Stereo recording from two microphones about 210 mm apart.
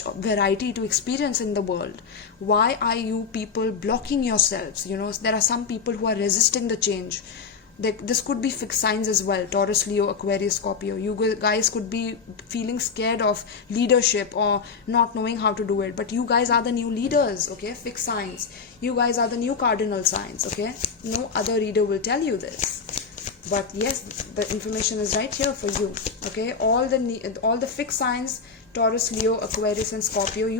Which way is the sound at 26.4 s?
55° left (ahead or behind).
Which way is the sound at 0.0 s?
55° left (ahead or behind).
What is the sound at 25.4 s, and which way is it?
Speech, 35° left (ahead or behind).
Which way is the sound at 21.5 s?
50° left (ahead or behind).